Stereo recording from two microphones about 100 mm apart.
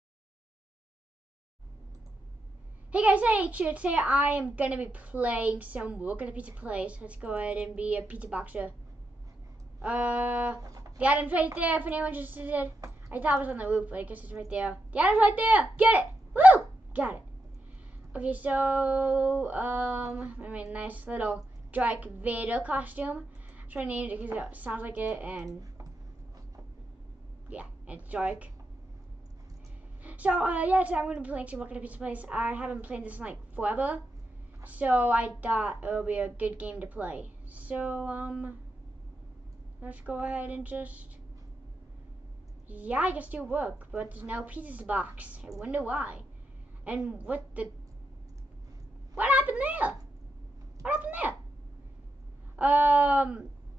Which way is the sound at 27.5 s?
15° right (ahead or behind).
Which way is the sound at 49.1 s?
15° right (ahead or behind).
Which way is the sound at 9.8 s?
15° right (ahead or behind).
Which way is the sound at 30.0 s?
15° right (ahead or behind).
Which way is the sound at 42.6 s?
15° right (ahead or behind).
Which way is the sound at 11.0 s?
15° right (ahead or behind).